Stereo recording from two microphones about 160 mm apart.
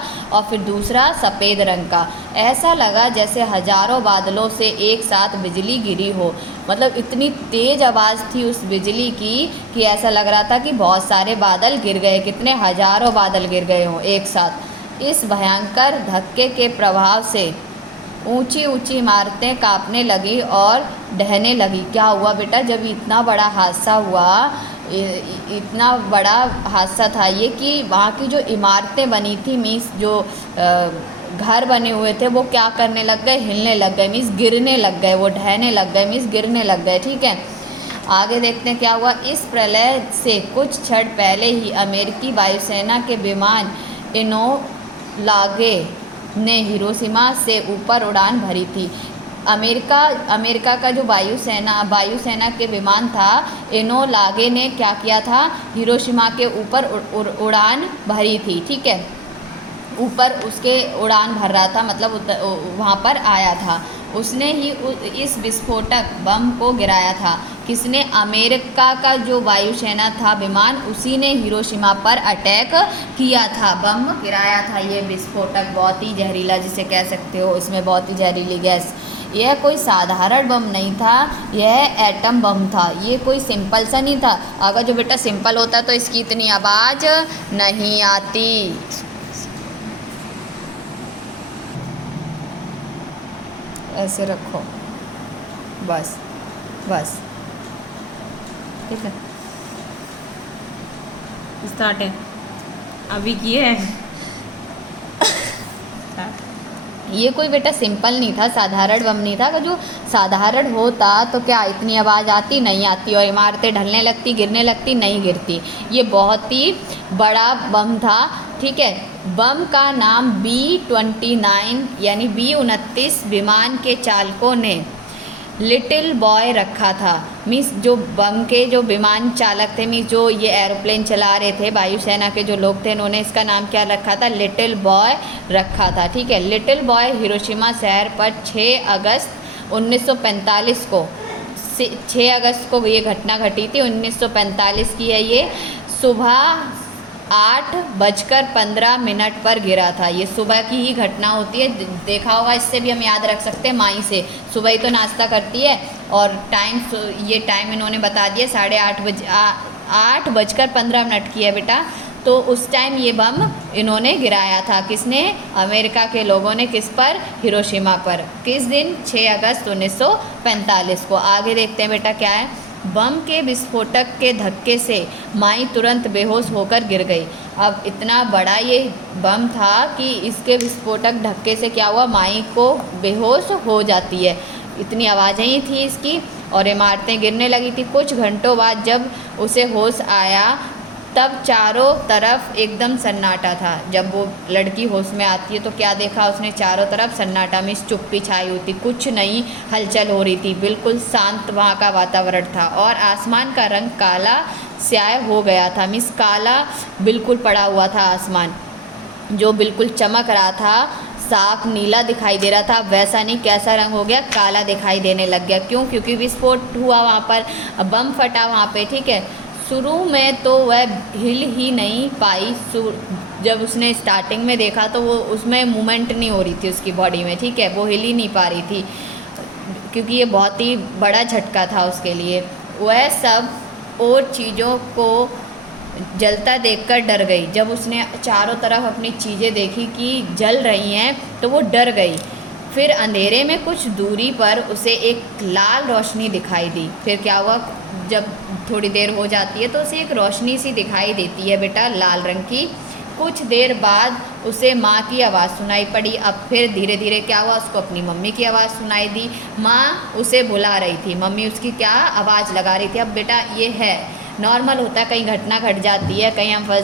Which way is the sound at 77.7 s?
30° right (ahead or behind).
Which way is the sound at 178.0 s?
40° right (ahead or behind).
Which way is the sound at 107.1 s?
35° right (ahead or behind).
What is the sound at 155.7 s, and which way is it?
A woman's voice, 35° right (ahead or behind).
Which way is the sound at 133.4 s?
40° right (ahead or behind).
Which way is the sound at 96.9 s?
40° right (ahead or behind).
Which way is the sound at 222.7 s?
40° right (ahead or behind).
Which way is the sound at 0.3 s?
35° right (ahead or behind).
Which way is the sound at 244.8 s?
45° right (ahead or behind).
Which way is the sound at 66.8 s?
40° right (ahead or behind).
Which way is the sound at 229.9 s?
45° right (ahead or behind).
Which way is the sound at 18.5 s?
30° right (ahead or behind).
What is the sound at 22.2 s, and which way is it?
A woman's voice, 30° right (ahead or behind).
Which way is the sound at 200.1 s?
40° right (ahead or behind).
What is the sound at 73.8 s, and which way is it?
A woman's voice, 55° right (ahead or behind).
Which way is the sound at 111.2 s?
20° right (ahead or behind).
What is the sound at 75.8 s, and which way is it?
A woman's voice, 45° right (ahead or behind).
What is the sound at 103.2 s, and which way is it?
A woman's voice, 10° left (ahead or behind).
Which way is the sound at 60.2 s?
30° right (ahead or behind).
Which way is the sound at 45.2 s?
35° right (ahead or behind).